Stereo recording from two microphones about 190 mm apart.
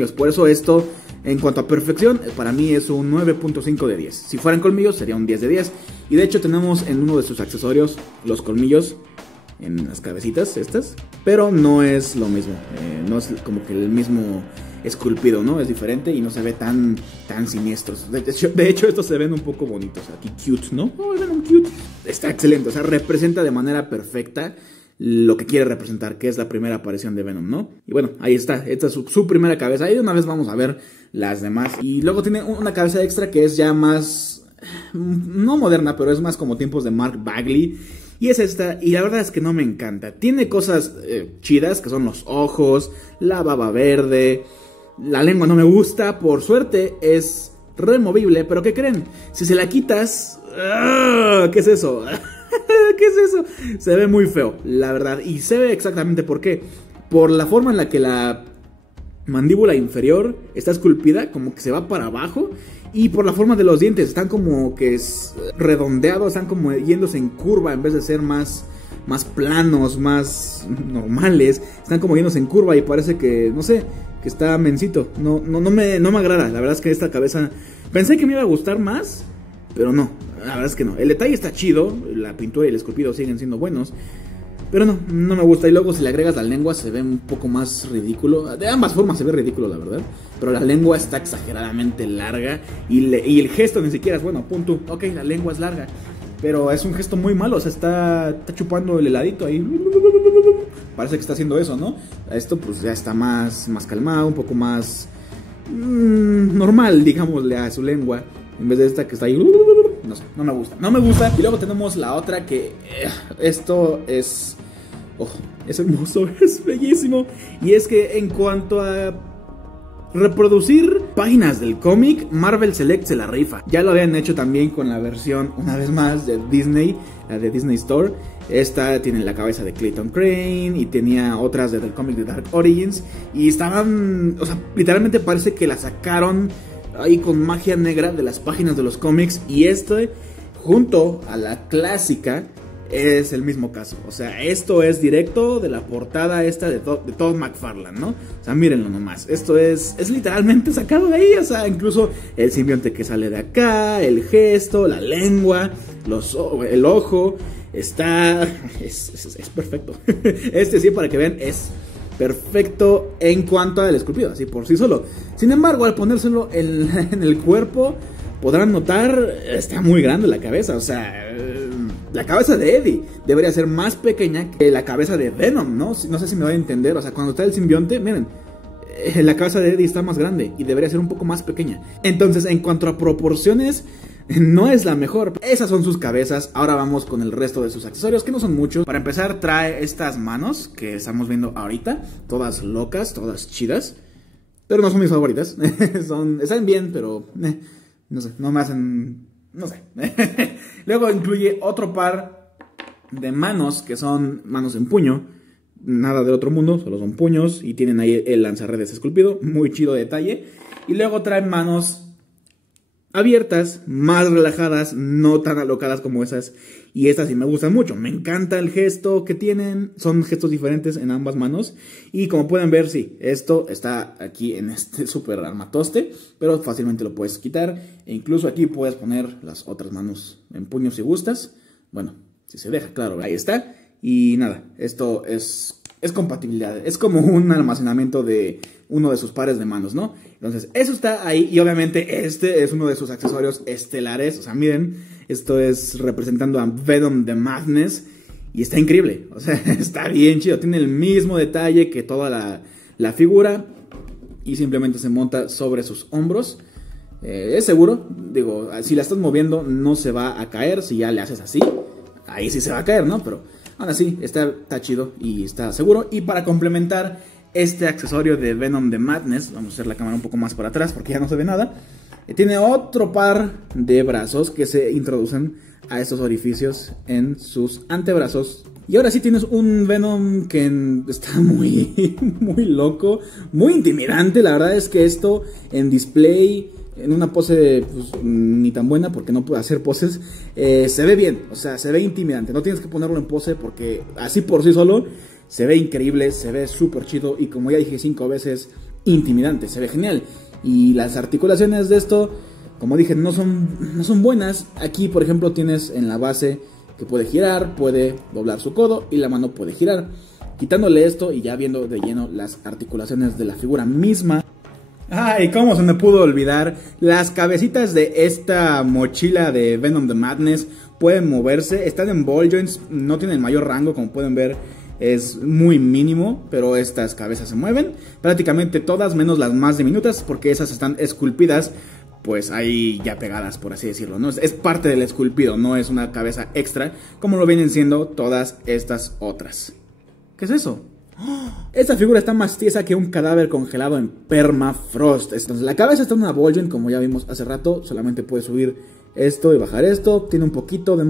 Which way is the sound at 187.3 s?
20° left (ahead or behind).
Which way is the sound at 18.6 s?
10° left (ahead or behind).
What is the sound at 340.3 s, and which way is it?
Speech, 20° left (ahead or behind).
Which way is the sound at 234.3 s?
5° left (ahead or behind).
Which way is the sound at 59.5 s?
5° left (ahead or behind).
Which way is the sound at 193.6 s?
Centre (ahead or behind).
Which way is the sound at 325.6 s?
25° left (ahead or behind).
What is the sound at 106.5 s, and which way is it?
Speech, 5° left (ahead or behind).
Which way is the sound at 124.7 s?
5° right (ahead or behind).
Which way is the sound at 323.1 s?
25° left (ahead or behind).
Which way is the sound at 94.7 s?
10° left (ahead or behind).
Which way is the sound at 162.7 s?
15° left (ahead or behind).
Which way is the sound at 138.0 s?
15° left (ahead or behind).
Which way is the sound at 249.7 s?
Centre (ahead or behind).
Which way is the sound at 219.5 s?
15° left (ahead or behind).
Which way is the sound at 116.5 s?
10° left (ahead or behind).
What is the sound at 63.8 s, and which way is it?
Speech, centre (ahead or behind).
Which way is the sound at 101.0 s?
20° left (ahead or behind).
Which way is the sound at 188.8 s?
10° left (ahead or behind).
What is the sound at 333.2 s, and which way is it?
Speech, 15° left (ahead or behind).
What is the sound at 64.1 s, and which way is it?
Speech, 15° left (ahead or behind).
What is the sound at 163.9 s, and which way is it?
A man's voice, 20° left (ahead or behind).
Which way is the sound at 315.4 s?
15° left (ahead or behind).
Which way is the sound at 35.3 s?
20° left (ahead or behind).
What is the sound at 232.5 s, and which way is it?
A man's voice, 20° left (ahead or behind).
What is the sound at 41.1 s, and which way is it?
Speech, 5° right (ahead or behind).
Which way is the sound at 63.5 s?
15° left (ahead or behind).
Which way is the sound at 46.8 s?
15° left (ahead or behind).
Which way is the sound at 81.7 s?
10° left (ahead or behind).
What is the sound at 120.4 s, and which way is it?
Speech, 15° left (ahead or behind).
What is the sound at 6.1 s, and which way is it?
Speech, 20° left (ahead or behind).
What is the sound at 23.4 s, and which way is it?
A man's voice, 15° left (ahead or behind).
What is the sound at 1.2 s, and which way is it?
Speech, 15° left (ahead or behind).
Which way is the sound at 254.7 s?
25° left (ahead or behind).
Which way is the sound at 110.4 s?
10° left (ahead or behind).